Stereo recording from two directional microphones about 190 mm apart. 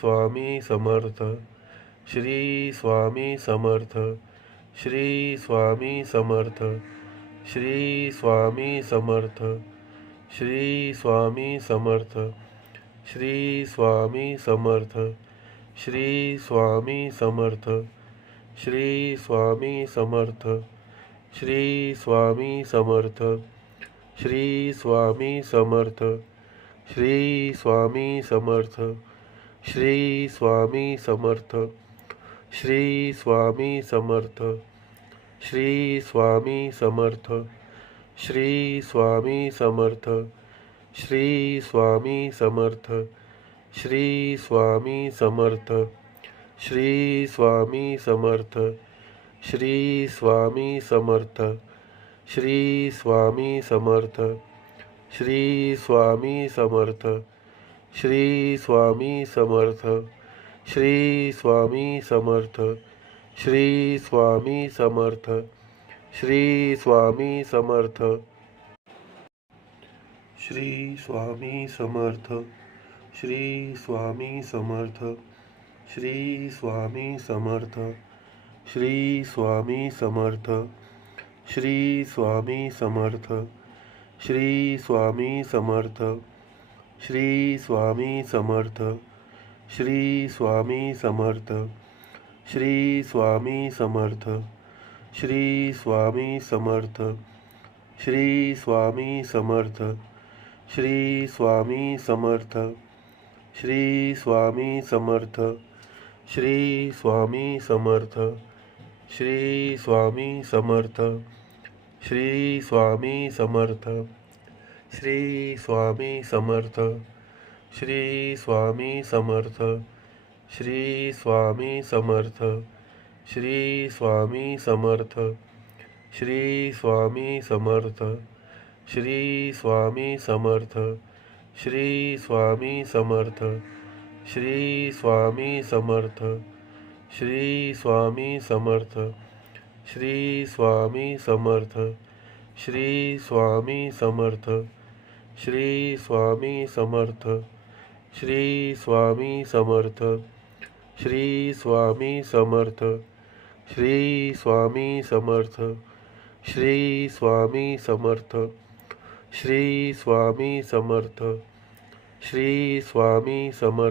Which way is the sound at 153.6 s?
30° right (ahead or behind).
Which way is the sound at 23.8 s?
30° right (ahead or behind).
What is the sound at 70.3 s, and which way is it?
Speech, 15° right (ahead or behind).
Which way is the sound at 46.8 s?
35° right (ahead or behind).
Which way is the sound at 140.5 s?
30° right (ahead or behind).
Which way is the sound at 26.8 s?
30° right (ahead or behind).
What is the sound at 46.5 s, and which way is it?
A man's voice, 35° right (ahead or behind).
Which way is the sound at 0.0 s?
25° right (ahead or behind).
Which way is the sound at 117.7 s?
20° right (ahead or behind).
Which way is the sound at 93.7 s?
25° right (ahead or behind).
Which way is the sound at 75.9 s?
15° right (ahead or behind).